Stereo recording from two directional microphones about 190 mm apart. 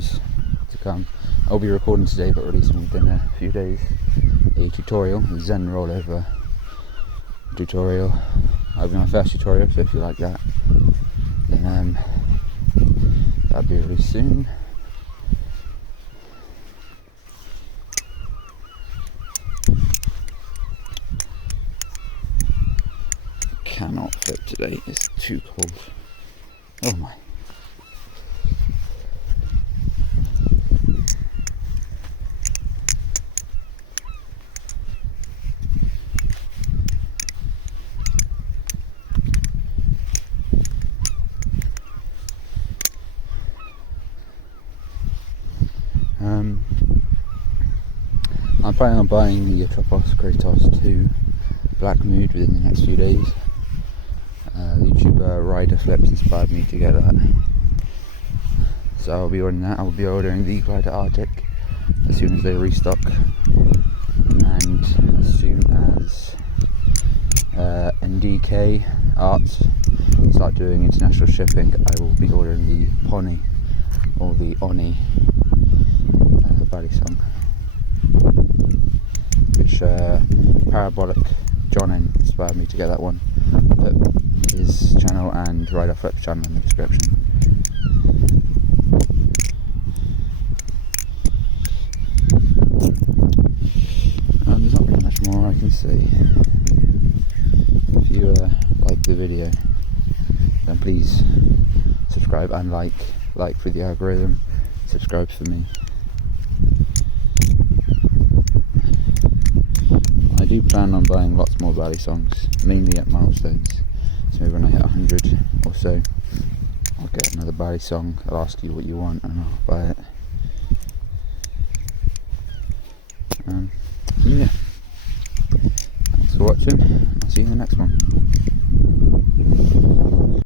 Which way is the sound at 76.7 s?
15° left (ahead or behind).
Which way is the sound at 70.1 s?
15° left (ahead or behind).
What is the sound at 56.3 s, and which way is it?
Speech, centre (ahead or behind).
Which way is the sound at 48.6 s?
25° left (ahead or behind).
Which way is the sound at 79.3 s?
15° left (ahead or behind).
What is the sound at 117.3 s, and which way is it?
Speech, 15° left (ahead or behind).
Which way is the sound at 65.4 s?
15° left (ahead or behind).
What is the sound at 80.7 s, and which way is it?
Speech, 20° left (ahead or behind).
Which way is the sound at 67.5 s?
15° left (ahead or behind).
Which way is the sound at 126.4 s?
10° left (ahead or behind).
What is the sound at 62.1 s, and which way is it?
Speech, 10° left (ahead or behind).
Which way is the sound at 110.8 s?
25° left (ahead or behind).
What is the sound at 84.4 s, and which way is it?
Speech, 20° left (ahead or behind).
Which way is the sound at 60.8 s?
Centre (ahead or behind).